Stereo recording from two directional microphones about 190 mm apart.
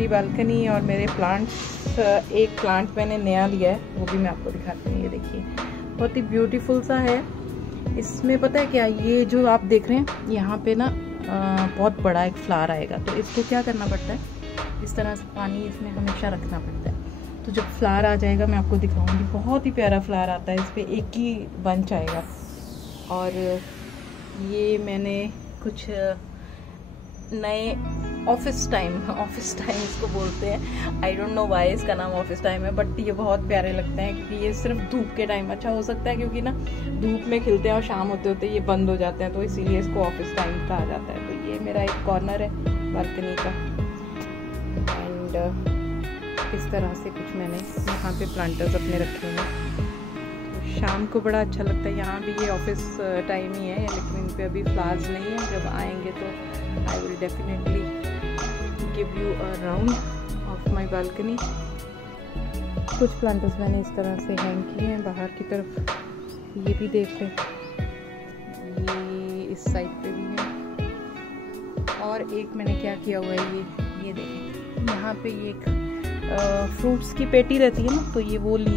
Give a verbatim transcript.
Balcony और मेरे plants, एक प्लांट मैंने नया लिया है, वो भी मैं आपको दिखाती हूँ। ये देखिए बहुत ही ब्यूटीफुल सा है। इसमें पता है क्या, ये जो आप देख रहे हैं यहाँ पे ना आ, बहुत बड़ा एक फ्लावर आएगा, तो इसको क्या करना पड़ता है, इस तरह से पानी इसमें हमेशा रखना पड़ता है। तो जब फ्लावर आ जाएगा मैं आपको दिखाऊंगी, बहुत ही प्यारा फ्लावर आता है, इस पर एक ही बंच आएगा। और ये मैंने कुछ नए ऑफिस टाइम ऑफिस टाइम इसको बोलते हैं, आई डोंट नो वाई इसका नाम ऑफिस टाइम है, बट ये बहुत प्यारे लगते हैं क्योंकि ये सिर्फ धूप के टाइम अच्छा हो सकता है, क्योंकि ना धूप में खिलते हैं और शाम होते होते ये बंद हो जाते हैं, तो इसीलिए इसको ऑफिस टाइम कहा जाता है। तो ये मेरा एक कॉर्नर है बालकनी का, एंड इस तरह से कुछ मैंने यहाँ पे प्लांटर्स अपने रखे हुए हैं, तो शाम को बड़ा अच्छा लगता है। यहाँ भी ये ऑफिस टाइम ही है, लेकिन इन पर अभी फ्लावर्स नहीं है, जब आएंगे तो I will definitely give you a round of my balcony. कुछ प्लांटर्स मैंने इस तरह से हैंग किए हैं बाहर की तरफ, ये भी देख लें, ये इस साइड पे भी है। और एक मैंने क्या किया हुआ है, ये ये देखें, यहाँ पे ये एक फ्रूट्स की पेटी रहती है ना, तो ये वो ली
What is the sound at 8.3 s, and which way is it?
Speech, 15° left (ahead or behind).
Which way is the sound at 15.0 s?
5° left (ahead or behind).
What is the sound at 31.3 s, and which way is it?
Speech, centre (ahead or behind).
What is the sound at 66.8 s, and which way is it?
Speech, 5° right (ahead or behind).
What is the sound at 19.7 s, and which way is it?
Speech, 5° right (ahead or behind).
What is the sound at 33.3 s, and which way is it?
Speech, centre (ahead or behind).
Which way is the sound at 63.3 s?
20° left (ahead or behind).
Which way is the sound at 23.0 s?
Centre (ahead or behind).